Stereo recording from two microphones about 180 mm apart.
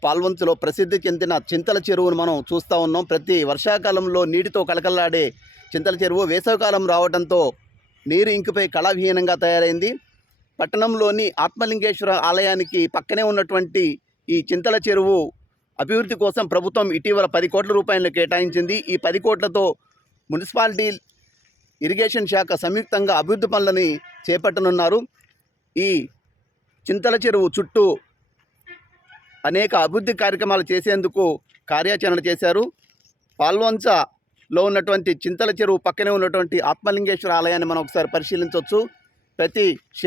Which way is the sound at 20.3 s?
15° left (ahead or behind).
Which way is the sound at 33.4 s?
5° left (ahead or behind).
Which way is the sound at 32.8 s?
10° right (ahead or behind).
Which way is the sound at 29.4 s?
10° left (ahead or behind).